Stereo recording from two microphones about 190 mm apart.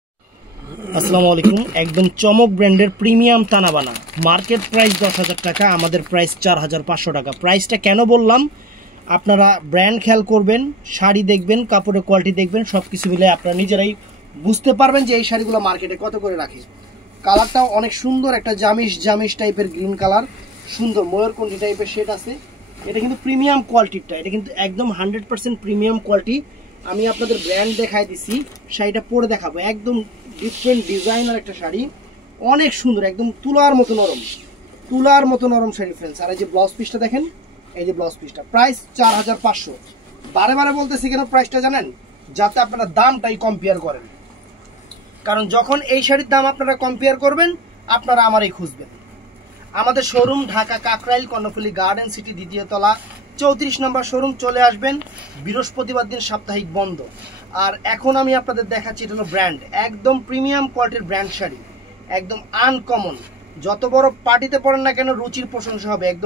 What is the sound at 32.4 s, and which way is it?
A man's voice, 45° right (ahead or behind).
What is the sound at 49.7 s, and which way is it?
Speech, 20° right (ahead or behind).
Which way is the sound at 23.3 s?
30° right (ahead or behind).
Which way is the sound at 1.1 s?
45° right (ahead or behind).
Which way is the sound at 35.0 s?
50° right (ahead or behind).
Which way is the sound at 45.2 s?
20° right (ahead or behind).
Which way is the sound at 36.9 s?
45° right (ahead or behind).